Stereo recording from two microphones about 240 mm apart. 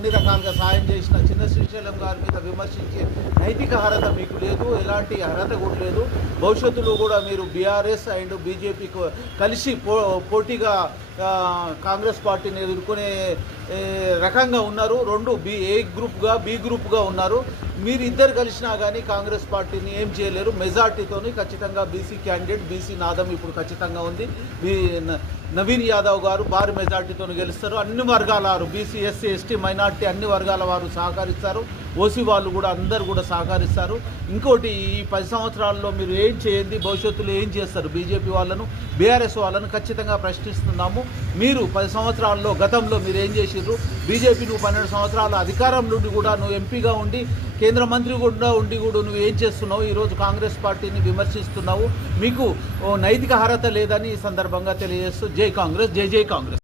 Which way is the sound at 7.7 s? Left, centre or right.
Centre.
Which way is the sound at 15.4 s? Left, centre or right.
Right.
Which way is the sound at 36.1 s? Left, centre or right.
Right.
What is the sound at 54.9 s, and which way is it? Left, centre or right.
A man's voice, right.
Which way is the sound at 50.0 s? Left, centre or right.
Centre.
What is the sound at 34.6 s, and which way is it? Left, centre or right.
Speech, right.